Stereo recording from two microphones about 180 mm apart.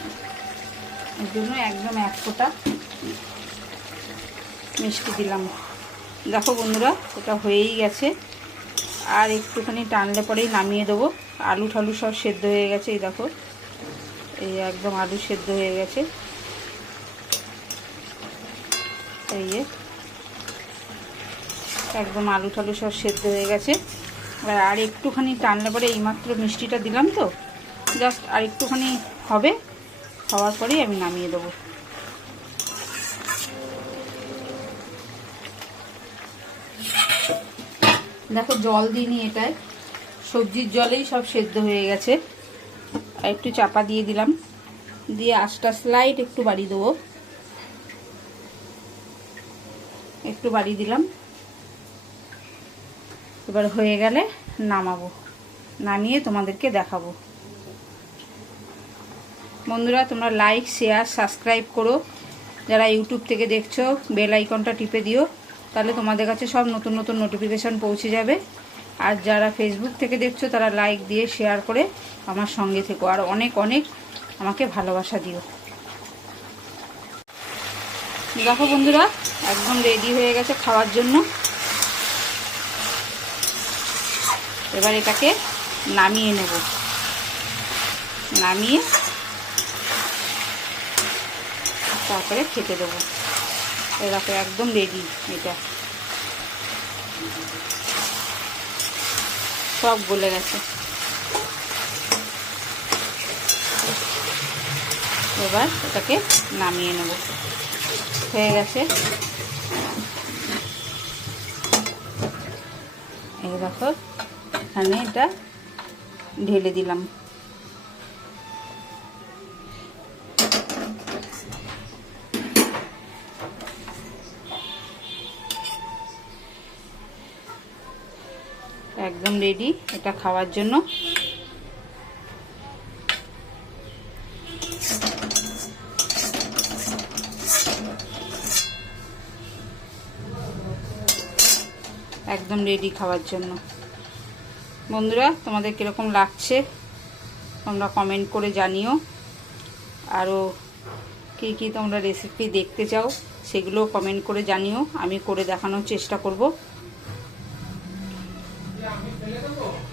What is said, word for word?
এর জন্য একদম এক ফোঁটা মিষ্টি দিলাম। দেখো বন্ধুরা, ওটা হয়েই গেছে। আর একটুখানি টানলে পরেই নামিয়ে দেবো। আলু ঠালু সব সেদ্ধ হয়ে গেছে। এই দেখো, এই একদম আলু সেদ্ধ হয়ে গেছে। এই একদম আলু ঠালু সব সেদ্ধ হয়ে গেছে। এবার আর একটুখানি টানলে পরে এইমাত্র মিষ্টিটা দিলাম তো, জাস্ট আর একটুখানি হবে, হওয়ার পরেই আমি নামিয়ে দেবো। দেখো জল দিইনি, এটায় সবজির জলেই সব সেদ্ধ হয়ে গেছে। আর একটু চাপা দিয়ে দিলাম, দিয়ে আঁচটা স্লাইড একটু বাড়িয়ে দেবো, একটু বাড়িয়ে দিলাম। এবার হয়ে গেলে নামাবো, নামিয়ে তোমাদেরকে দেখাবো। বন্ধুরা, তোমরা লাইক শেয়ার সাবস্ক্রাইব করো। যারা ইউটিউব থেকে দেখছো বেল আইকনটা টিপে দিও, তাহলে তোমাদের কাছে সব নতুন নতুন নোটিফিকেশান পৌঁছে যাবে। আর যারা ফেসবুক থেকে দেখছো তারা লাইক দিয়ে শেয়ার করে আমার সঙ্গে থেকো, আর অনেক অনেক আমাকে ভালোবাসা দিও। দেখো বন্ধুরা, একদম রেডি হয়ে গেছে খাওয়ার জন্য। এবার এটাকে নামিয়ে নেব। নামিয়ে তারপরে খেতে দেবো। এরকম একদম রেডি। এটা সব গলে গেছে। এবার এটাকে নামিয়ে নেব। হয়ে গেছে। এই দেখো, এখানে এটা ঢেলে দিলাম। একদম রেডি এটা খাওয়ার জন্য। একদম রেডি খাওয়ার জন্য। বন্ধুরা, তোমাদের কীরকম লাগছে তোমরা কমেন্ট করে জানিও। আরও কী কী তোমরা রেসিপি দেখতে চাও সেগুলো কমেন্ট করে জানিও, আমি করে দেখানোর চেষ্টা করব।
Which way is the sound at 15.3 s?
Centre (ahead or behind).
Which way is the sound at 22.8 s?
Centre (ahead or behind).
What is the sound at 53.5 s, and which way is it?
A woman's voice, 5° right (ahead or behind).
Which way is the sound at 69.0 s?
Centre (ahead or behind).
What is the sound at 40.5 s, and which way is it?
Speech, 10° right (ahead or behind).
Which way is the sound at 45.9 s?
30° right (ahead or behind).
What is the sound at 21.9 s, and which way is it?
Speech, 5° right (ahead or behind).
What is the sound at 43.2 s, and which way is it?
Speech, 5° left (ahead or behind).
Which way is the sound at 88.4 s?
Centre (ahead or behind).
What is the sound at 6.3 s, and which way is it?
Speech, centre (ahead or behind).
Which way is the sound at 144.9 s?
Centre (ahead or behind).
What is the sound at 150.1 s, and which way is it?
Speech, centre (ahead or behind).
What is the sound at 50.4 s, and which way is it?
A woman's voice, 10° right (ahead or behind).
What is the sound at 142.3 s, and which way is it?
Speech, 5° right (ahead or behind).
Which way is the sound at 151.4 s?
10° right (ahead or behind).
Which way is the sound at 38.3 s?
15° right (ahead or behind).